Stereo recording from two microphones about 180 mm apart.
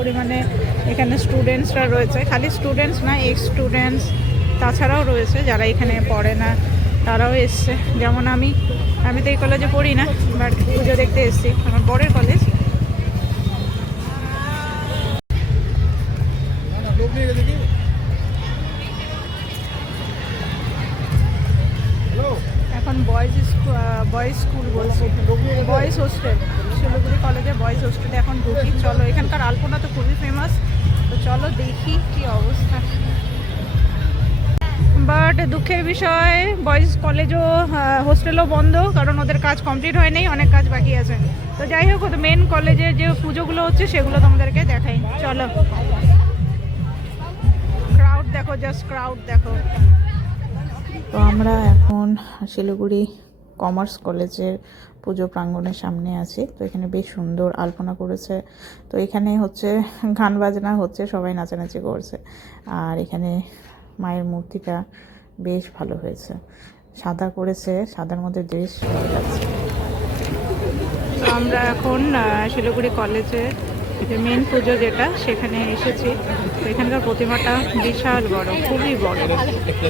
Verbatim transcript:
পরিমাণে এখানে স্টুডেন্টসরা রয়েছে, খালি স্টুডেন্টস না, এক্স স্টুডেন্টস তাছাড়াও রয়েছে যারা এখানে পড়ে না তারাও এসছে। যেমন আমি আমি তো এই কলেজে পড়ি না, বাট পুজো দেখতে এসেছি, আমার বড়ের কলেজ। এখন বয়েজ বয়েজ স্কুল বলছি, বয়েজ হোস্টেল, শিলিগুড়ি কলেজে বয়েজ হোস্টেলে এখন ঢুকি। চলো, এখানকার আলপনা তো খুবই ফেমাস, তো চলো দেখি কি অবস্থা। বাট দুঃখের বিষয় বয়েজ কলেজও হোস্টেলও বন্ধ, কারণ ওদের কাজ কমপ্লিট হয়নি, অনেক কাজ বাকি আছে। তো যাই হোক, ওদের মেন কলেজের যে পুজোগুলো হচ্ছে সেগুলো তোমাদেরকে দেখাই। চলো, ক্রাউড দেখো, জাস্ট ক্রাউড দেখো। তো আমরা এখন শিলিগুড়ি কমার্স কলেজের পুজো প্রাঙ্গণের সামনে আছি। তো এখানে বেশ সুন্দর আলপনা করেছে, তো এখানে হচ্ছে গান বাজনা হচ্ছে, সবাই নাচানাচি করছে। আর এখানে মায়ের মূর্তিটা বেশ ভালো হয়েছে, সাদা করেছে, সাদার মধ্যে বেশ ভালো লাগছে। তো আমরা এখন শিলিগুড়ি কলেজে যে মেন পুজো যেটা সেখানে এসেছি। তো এখানকার প্রতিমাটা বিশাল বড়, খুবই বড়।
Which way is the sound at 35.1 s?
Centre (ahead or behind).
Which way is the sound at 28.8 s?
5° left (ahead or behind).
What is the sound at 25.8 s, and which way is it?
Speech, 10° left (ahead or behind).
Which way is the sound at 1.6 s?
10° left (ahead or behind).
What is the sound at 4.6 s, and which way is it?
Speech, 5° left (ahead or behind).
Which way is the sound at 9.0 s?
5° left (ahead or behind).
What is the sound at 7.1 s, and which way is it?
Speech, 5° left (ahead or behind).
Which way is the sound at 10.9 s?
15° left (ahead or behind).